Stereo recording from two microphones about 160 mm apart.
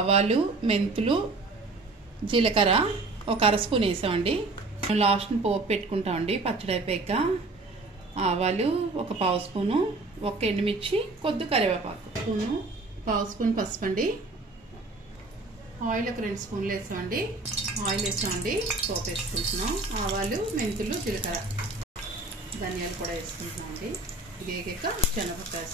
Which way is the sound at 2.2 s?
35° right (ahead or behind).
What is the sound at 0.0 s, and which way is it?
Speech, 40° right (ahead or behind).